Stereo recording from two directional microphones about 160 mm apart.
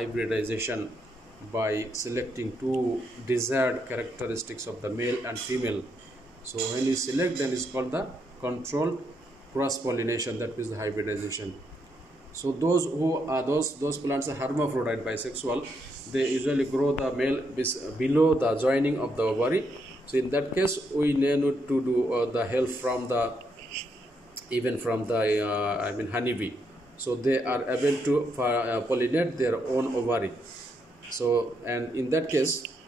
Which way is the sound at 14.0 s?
15° right (ahead or behind).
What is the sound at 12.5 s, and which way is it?
Speech, 20° right (ahead or behind).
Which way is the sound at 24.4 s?
10° right (ahead or behind).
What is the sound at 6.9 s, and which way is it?
Speech, 20° right (ahead or behind).